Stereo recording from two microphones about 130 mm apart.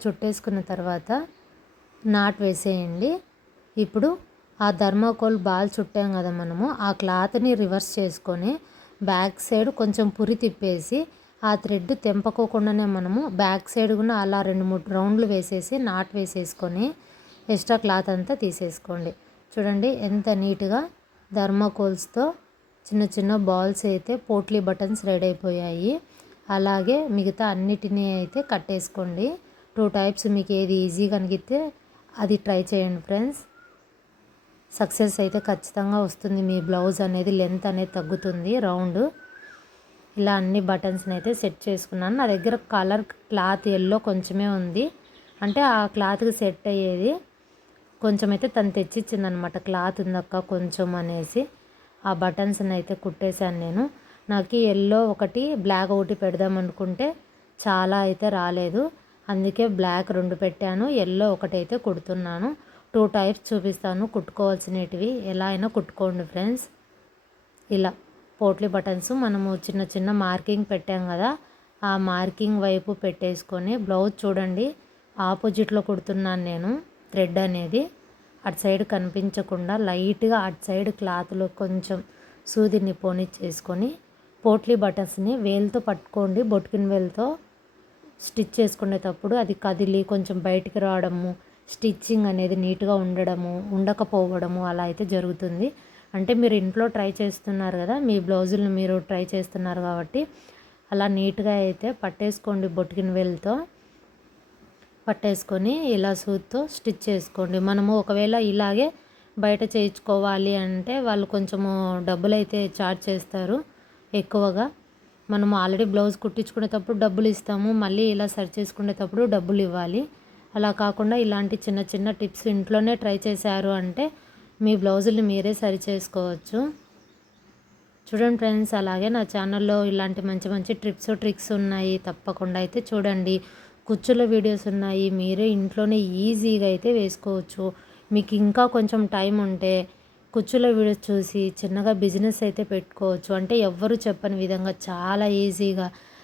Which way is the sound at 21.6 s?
20° left (ahead or behind).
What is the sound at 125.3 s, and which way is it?
A woman's voice, 10° left (ahead or behind).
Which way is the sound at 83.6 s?
10° left (ahead or behind).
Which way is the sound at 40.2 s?
15° left (ahead or behind).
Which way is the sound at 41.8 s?
10° left (ahead or behind).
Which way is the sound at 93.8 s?
15° left (ahead or behind).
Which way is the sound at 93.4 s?
5° right (ahead or behind).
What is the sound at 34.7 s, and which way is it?
A woman's voice, 20° left (ahead or behind).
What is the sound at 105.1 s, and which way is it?
A woman's voice, 10° left (ahead or behind).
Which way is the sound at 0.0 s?
20° left (ahead or behind).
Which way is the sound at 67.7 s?
15° left (ahead or behind).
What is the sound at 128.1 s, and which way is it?
A woman's voice, 5° left (ahead or behind).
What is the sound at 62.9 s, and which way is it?
A woman's voice, 15° left (ahead or behind).